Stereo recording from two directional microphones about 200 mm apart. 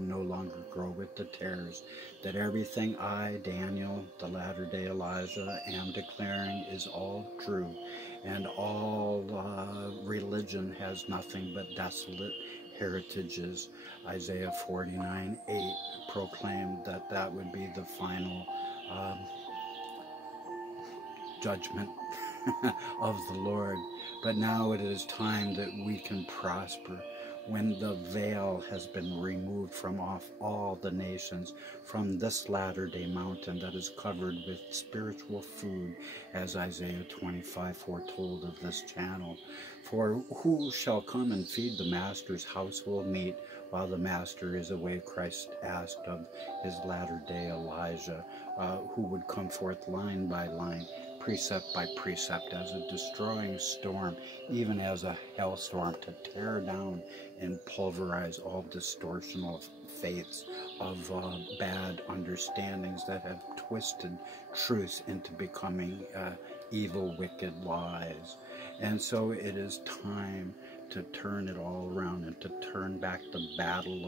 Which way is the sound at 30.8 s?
15° right (ahead or behind).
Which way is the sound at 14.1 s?
15° right (ahead or behind).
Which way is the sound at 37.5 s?
15° right (ahead or behind).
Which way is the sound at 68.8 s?
15° right (ahead or behind).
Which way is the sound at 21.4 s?
15° right (ahead or behind).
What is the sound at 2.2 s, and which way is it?
Speech, 15° right (ahead or behind).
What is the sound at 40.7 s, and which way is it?
Speech, 15° right (ahead or behind).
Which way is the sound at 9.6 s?
15° right (ahead or behind).